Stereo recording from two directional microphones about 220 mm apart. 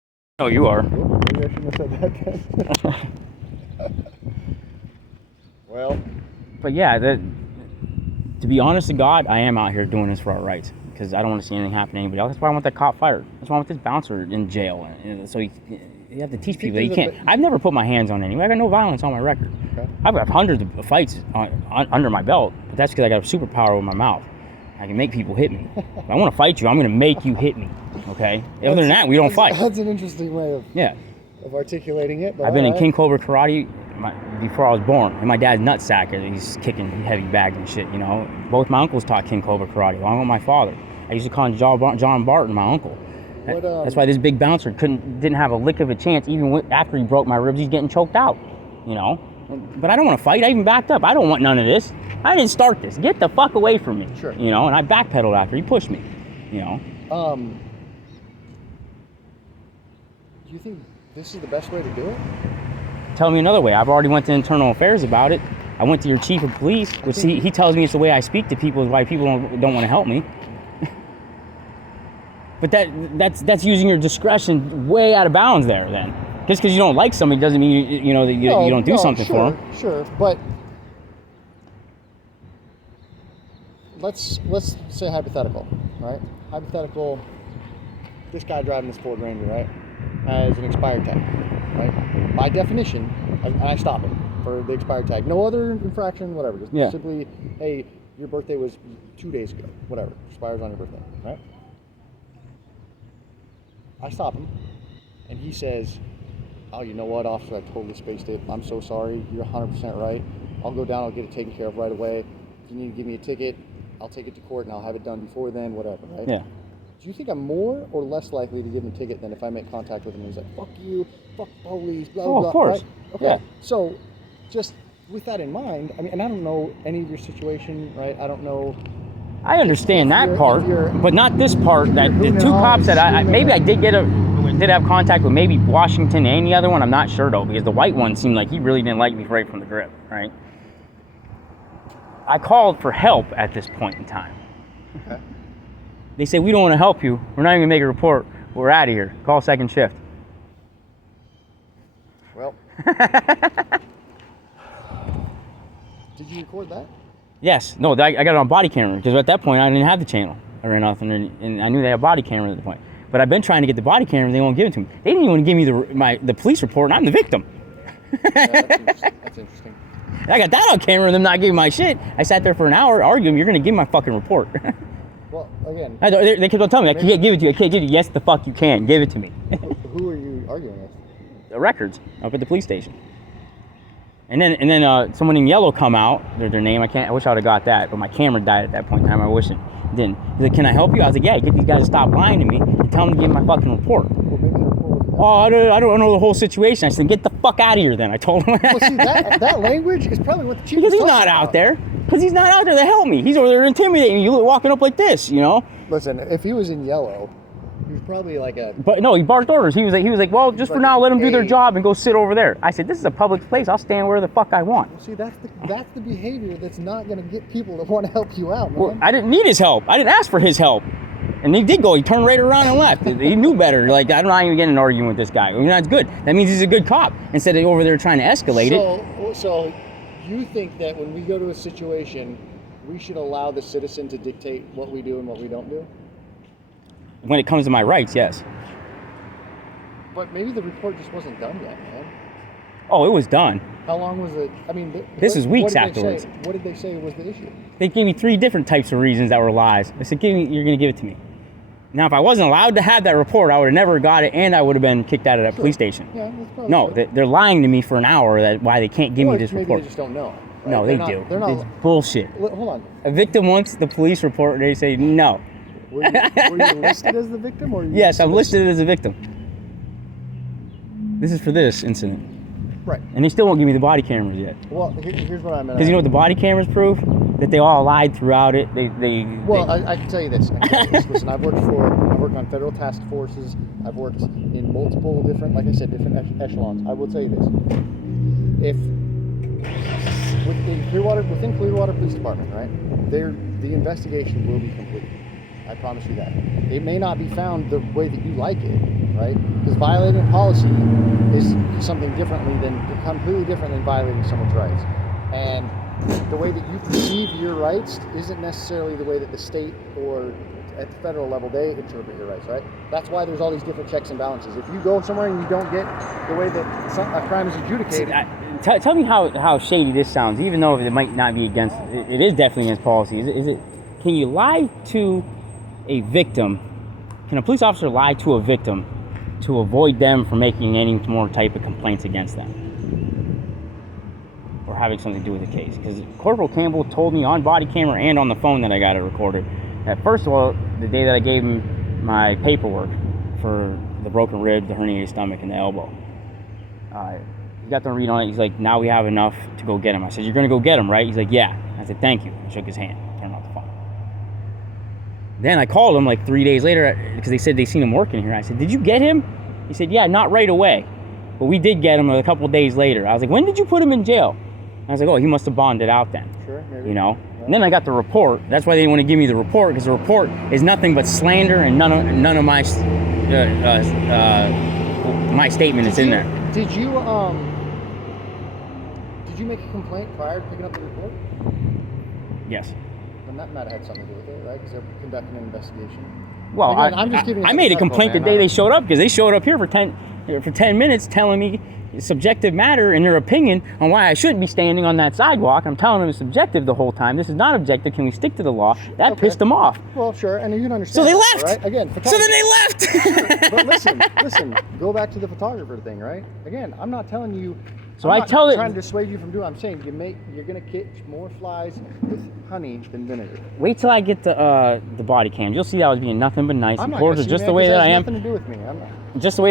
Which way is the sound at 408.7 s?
20° left (ahead or behind).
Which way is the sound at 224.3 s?
15° right (ahead or behind).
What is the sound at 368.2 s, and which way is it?
Speech, 35° right (ahead or behind).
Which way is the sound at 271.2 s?
45° right (ahead or behind).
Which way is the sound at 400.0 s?
10° right (ahead or behind).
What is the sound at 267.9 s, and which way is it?
Speech, 40° right (ahead or behind).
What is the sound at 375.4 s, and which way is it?
Speech, 45° right (ahead or behind).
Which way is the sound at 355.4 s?
40° right (ahead or behind).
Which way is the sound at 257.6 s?
40° right (ahead or behind).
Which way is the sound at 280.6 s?
35° right (ahead or behind).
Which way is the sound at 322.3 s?
30° right (ahead or behind).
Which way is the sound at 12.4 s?
15° right (ahead or behind).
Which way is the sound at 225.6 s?
40° right (ahead or behind).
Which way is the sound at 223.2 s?
15° right (ahead or behind).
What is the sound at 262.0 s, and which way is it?
Speech, 50° right (ahead or behind).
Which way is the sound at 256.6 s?
40° right (ahead or behind).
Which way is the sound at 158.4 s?
30° right (ahead or behind).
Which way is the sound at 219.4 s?
35° right (ahead or behind).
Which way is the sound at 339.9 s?
20° right (ahead or behind).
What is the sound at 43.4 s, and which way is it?
A woman's voice, 25° right (ahead or behind).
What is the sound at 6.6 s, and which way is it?
Speech, 15° right (ahead or behind).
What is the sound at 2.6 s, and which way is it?
Speech, 25° right (ahead or behind).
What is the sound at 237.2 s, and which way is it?
Speech, 35° right (ahead or behind).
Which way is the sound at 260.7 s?
45° right (ahead or behind).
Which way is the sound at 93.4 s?
25° right (ahead or behind).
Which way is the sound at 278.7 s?
15° right (ahead or behind).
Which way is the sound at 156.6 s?
20° right (ahead or behind).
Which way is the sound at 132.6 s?
10° right (ahead or behind).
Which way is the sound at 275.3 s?
15° right (ahead or behind).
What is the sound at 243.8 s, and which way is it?
Speech, 25° right (ahead or behind).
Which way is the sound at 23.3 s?
35° right (ahead or behind).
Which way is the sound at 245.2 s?
40° right (ahead or behind).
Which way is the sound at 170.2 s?
35° right (ahead or behind).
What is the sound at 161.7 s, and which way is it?
Speech, 10° right (ahead or behind).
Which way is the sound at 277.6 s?
20° right (ahead or behind).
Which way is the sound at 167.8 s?
40° right (ahead or behind).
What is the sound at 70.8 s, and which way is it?
Vehicle, 35° right (ahead or behind).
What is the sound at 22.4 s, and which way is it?
Speech, 35° right (ahead or behind).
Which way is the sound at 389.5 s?
25° right (ahead or behind).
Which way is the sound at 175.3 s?
20° right (ahead or behind).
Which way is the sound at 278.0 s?
35° right (ahead or behind).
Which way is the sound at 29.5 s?
20° right (ahead or behind).